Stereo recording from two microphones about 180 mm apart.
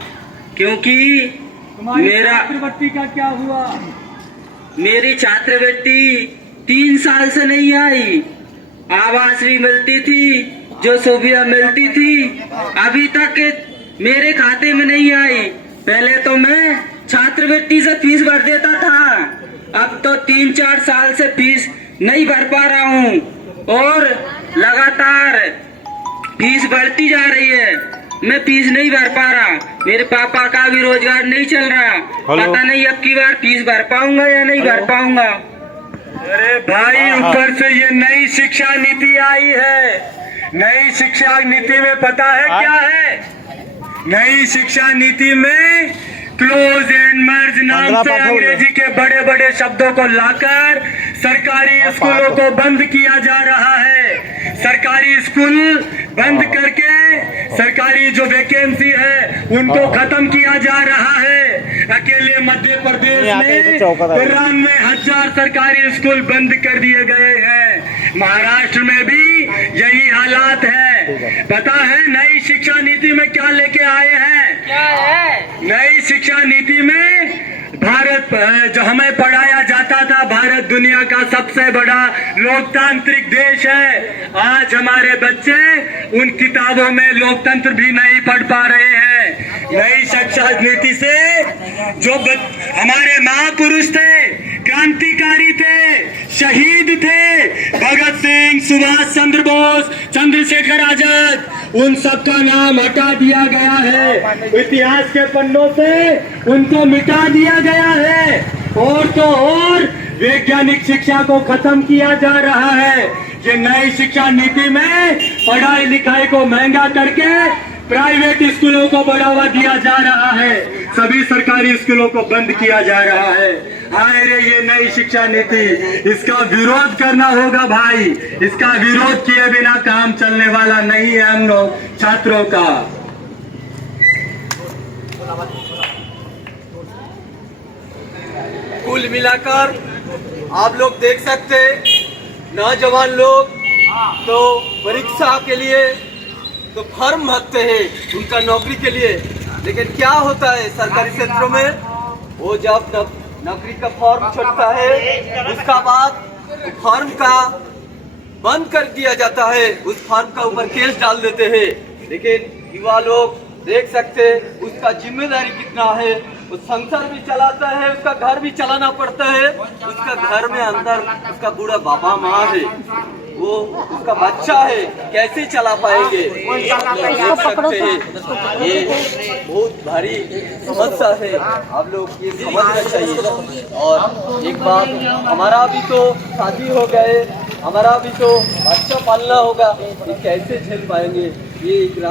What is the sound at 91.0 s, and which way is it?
A man's voice, 5° right (ahead or behind).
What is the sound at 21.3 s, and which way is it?
A man's voice, 35° left (ahead or behind).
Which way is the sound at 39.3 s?
20° left (ahead or behind).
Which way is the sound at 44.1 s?
15° left (ahead or behind).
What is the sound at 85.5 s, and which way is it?
A man's voice, centre (ahead or behind).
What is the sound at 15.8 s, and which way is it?
A man's voice, 20° left (ahead or behind).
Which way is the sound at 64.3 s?
20° right (ahead or behind).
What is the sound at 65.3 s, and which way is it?
A man's voice, 5° right (ahead or behind).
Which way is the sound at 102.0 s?
25° right (ahead or behind).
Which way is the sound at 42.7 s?
5° right (ahead or behind).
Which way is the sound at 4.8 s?
15° right (ahead or behind).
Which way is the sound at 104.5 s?
45° right (ahead or behind).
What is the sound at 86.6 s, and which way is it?
A man's voice, 10° left (ahead or behind).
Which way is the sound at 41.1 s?
20° left (ahead or behind).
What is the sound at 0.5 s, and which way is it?
Speech, 10° right (ahead or behind).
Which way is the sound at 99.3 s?
40° left (ahead or behind).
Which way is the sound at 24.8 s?
10° left (ahead or behind).